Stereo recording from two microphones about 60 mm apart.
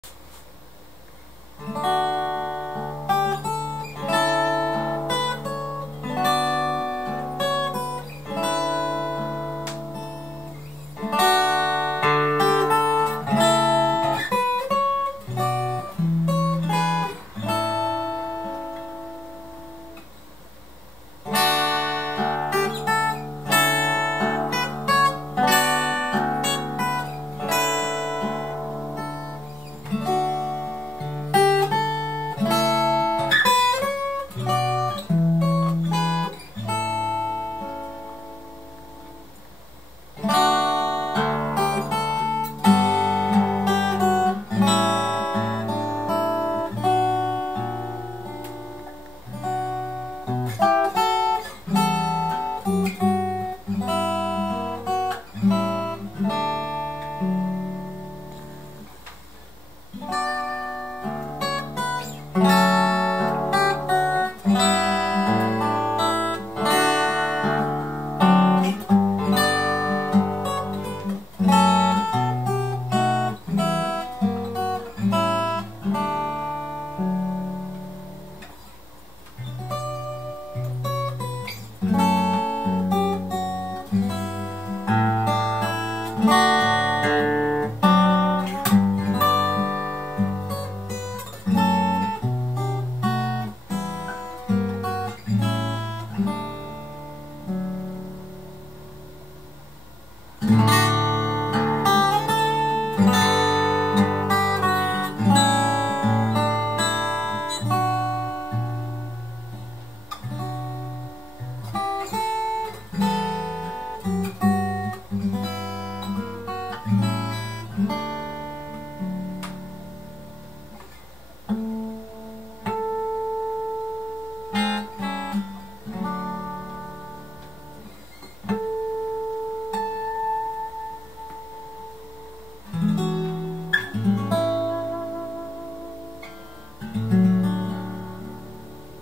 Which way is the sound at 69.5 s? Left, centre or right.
Centre.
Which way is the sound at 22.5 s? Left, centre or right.
Centre.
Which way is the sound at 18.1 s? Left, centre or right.
Left.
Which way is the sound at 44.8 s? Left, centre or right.
Left.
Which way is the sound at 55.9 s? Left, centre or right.
Centre.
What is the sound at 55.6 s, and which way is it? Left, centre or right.
Guitar, centre.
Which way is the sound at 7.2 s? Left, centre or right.
Centre.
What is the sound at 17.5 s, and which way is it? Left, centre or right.
Guitar, left.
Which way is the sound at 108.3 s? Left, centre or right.
Left.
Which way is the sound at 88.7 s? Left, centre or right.
Centre.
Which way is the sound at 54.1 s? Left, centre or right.
Centre.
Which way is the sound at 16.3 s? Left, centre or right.
Centre.